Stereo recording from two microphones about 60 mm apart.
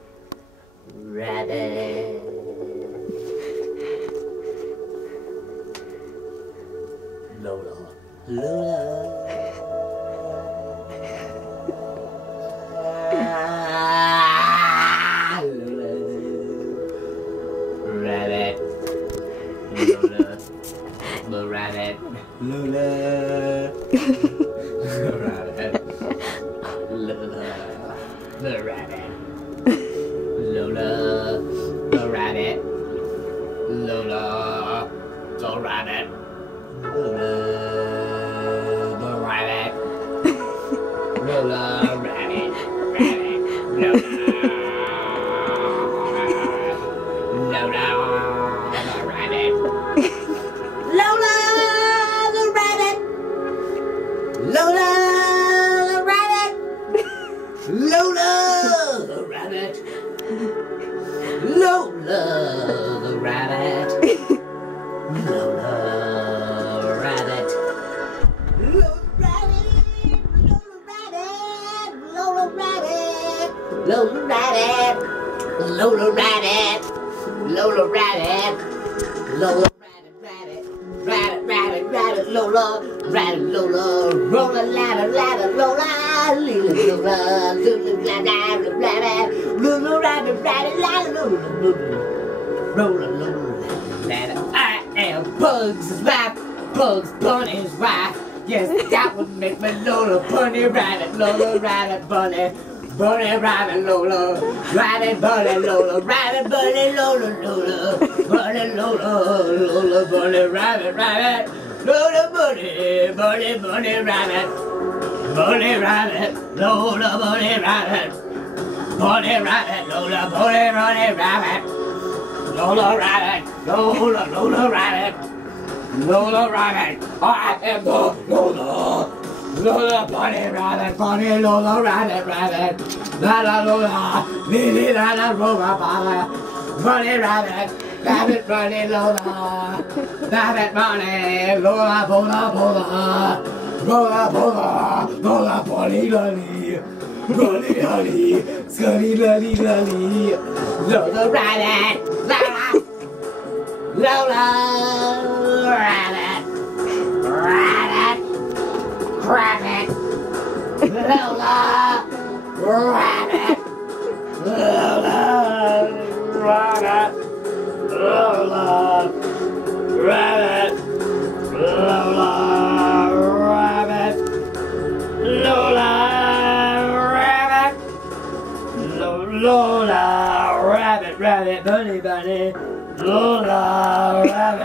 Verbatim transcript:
Rabbit. Lola. Lola. Rabbit. Lola. The rabbit. Lola. The rabbit. Lola. The rabbit. Lola. The rabbit. Lola. The rabbit. Lola. The rabbit. Lola. Rabbit. Rabbit. Lola. Lola the rabbit. Lola the rabbit. Lola rabbit. Lola rabbit. Lola rabbit. Lola rabbit. Lola rabbit. Lola rabbit. Lola rabbit. Rabbit. Rabbit. Rabbit. Rabbit. Lola. Rabbit. Lola. Lola. Ladder. Ladder. Lola. Lola, Lola, Lola, rabbit, rabbit, Lola, rabbit, rabbit, Lola, Lola, Lola, I am Bugs Life, Bugs Bunny's wife. Yes, that would make me Lola, Bunny, Rabbit, Lola, Rabbit, Bunny, Bunny, Rabbit, Lola, Rabbit, Bunny, Lola, Rabbit, Bunny, Lola, Lola, Bunny, Lola, Lola, Bunny, Rabbit, Rabbit, Lola, Bunny, Bunny, Bunny, Rabbit. Bunny rabbit, Lola, bunny rabbit, bunny rabbit, Lola, bunny, bunny rabbit, Lola rabbit, Lola, Lola rabbit, Lola rabbit, I am the Lola, Lola, bunny rabbit, bunny, Lola rabbit, rabbit, la la Lola, Lily, la la Lola, bunny, bunny rabbit, rabbit, bunny, Lola, rabbit, bunny, Lola, Lola, Lola. Lola, Lola, Lola, Polly, Lolly, Lolly, Lolly, Scully, Lolly, Lolly, Lola, rabbit, Lola, Lola, rabbit, rabbit, rabbit, Lola, rabbit, Lola, rabbit, Lola, rabbit, Lola. Lola, rabbit, rabbit, bunny, bunny, Lola, rabbit.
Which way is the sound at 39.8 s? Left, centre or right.
Left.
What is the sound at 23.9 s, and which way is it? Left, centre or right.
Music, centre.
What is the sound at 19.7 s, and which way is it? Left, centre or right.
Music, centre.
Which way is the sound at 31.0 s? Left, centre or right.
Centre.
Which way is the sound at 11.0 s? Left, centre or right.
Centre.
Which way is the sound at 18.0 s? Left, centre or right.
Centre.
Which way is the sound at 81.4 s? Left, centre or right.
Centre.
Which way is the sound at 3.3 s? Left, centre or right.
Centre.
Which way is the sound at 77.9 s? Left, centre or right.
Right.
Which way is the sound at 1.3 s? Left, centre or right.
Centre.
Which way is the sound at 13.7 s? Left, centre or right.
Centre.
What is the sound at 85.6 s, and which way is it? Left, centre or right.
Singing, right.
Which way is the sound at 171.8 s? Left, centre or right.
Centre.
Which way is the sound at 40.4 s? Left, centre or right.
Centre.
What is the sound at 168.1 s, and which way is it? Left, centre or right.
Music, centre.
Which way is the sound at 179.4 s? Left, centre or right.
Centre.